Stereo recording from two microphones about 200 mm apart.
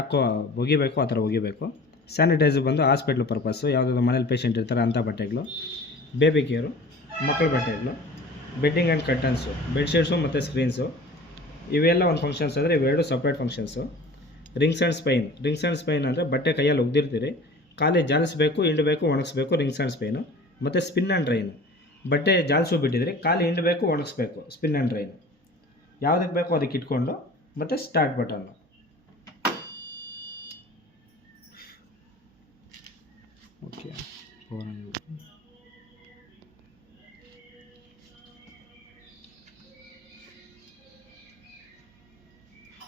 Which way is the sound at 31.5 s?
50° left (ahead or behind).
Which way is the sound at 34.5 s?
30° left (ahead or behind).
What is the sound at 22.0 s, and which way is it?
Speech, 60° left (ahead or behind).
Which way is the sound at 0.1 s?
55° left (ahead or behind).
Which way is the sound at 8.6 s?
55° left (ahead or behind).